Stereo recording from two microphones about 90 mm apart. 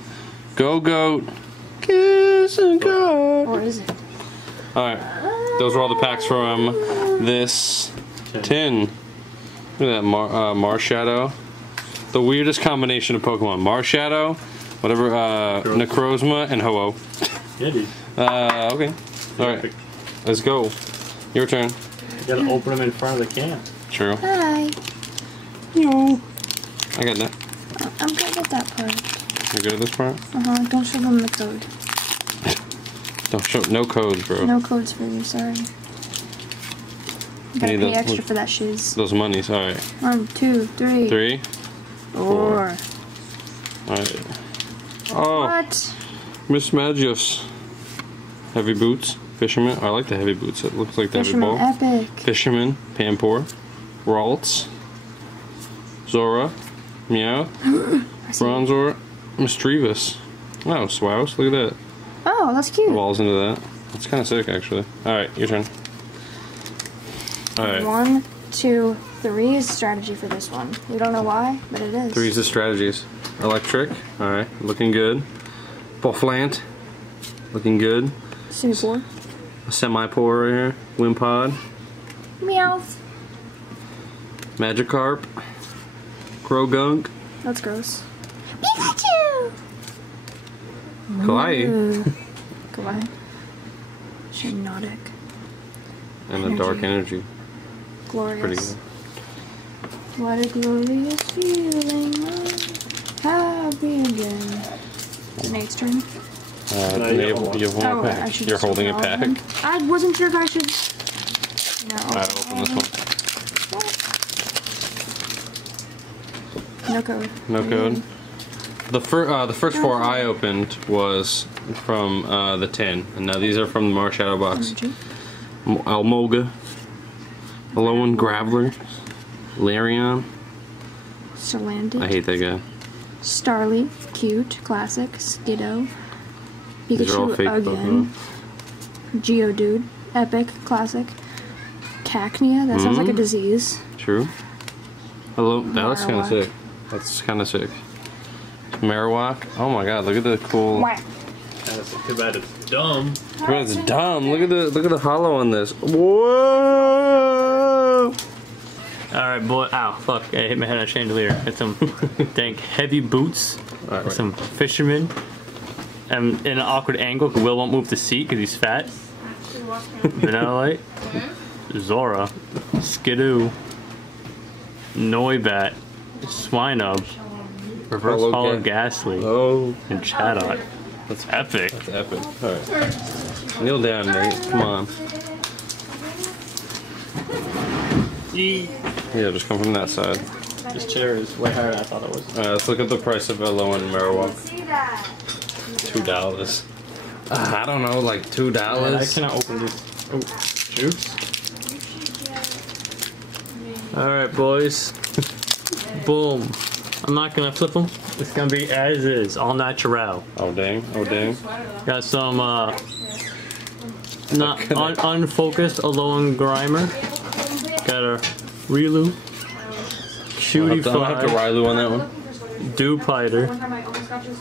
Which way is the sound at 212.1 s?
35° right (ahead or behind).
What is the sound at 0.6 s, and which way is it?
Speech, 5° left (ahead or behind).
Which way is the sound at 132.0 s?
15° left (ahead or behind).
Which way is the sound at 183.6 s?
25° left (ahead or behind).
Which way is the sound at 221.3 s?
15° left (ahead or behind).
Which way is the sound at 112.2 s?
40° right (ahead or behind).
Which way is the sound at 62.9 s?
10° left (ahead or behind).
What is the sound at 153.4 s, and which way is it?
Speech, 25° left (ahead or behind).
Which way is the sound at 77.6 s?
15° left (ahead or behind).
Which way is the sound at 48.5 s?
10° left (ahead or behind).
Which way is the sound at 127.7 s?
10° left (ahead or behind).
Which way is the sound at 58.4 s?
10° left (ahead or behind).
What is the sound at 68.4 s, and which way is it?
Speech, 35° right (ahead or behind).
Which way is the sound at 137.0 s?
15° left (ahead or behind).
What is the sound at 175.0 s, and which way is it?
Speech, 15° right (ahead or behind).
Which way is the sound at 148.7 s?
10° left (ahead or behind).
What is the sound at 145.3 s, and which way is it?
Speech, 15° left (ahead or behind).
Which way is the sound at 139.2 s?
35° right (ahead or behind).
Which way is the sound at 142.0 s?
40° right (ahead or behind).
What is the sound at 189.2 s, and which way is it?
Speech, 25° left (ahead or behind).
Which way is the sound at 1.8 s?
5° left (ahead or behind).